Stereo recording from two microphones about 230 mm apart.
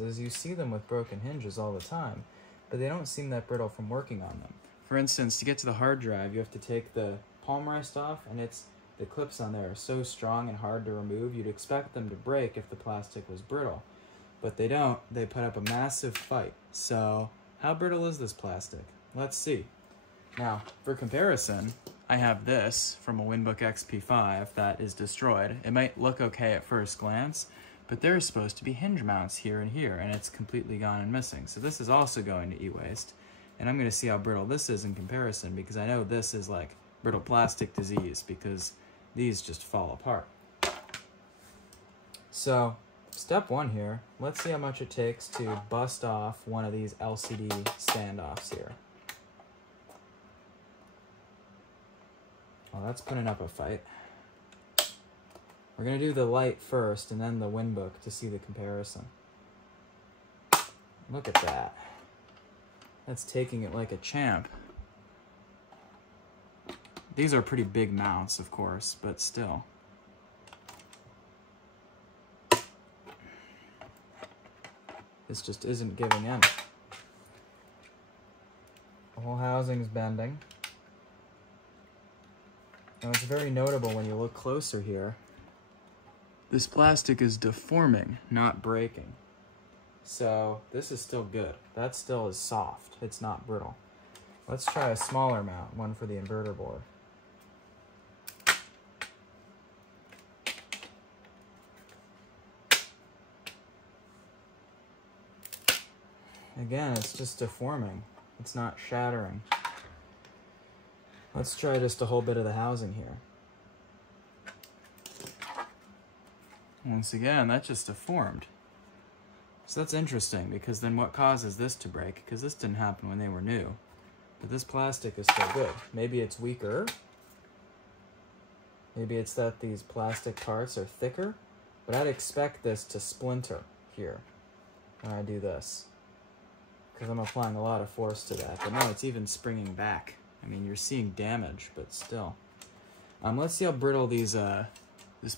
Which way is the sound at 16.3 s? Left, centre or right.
Left.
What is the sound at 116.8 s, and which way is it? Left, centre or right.
Speech, left.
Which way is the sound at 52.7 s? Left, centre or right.
Left.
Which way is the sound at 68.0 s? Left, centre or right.
Left.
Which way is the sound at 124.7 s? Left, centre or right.
Left.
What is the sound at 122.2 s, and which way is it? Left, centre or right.
Speech, left.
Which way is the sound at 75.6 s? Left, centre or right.
Left.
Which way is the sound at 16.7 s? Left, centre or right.
Left.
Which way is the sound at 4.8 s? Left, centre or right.
Left.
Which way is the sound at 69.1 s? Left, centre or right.
Left.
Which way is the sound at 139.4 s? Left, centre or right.
Left.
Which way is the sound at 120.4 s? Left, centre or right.
Left.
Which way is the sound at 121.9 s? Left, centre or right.
Left.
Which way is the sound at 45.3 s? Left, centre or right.
Centre.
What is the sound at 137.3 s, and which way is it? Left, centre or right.
Speech, left.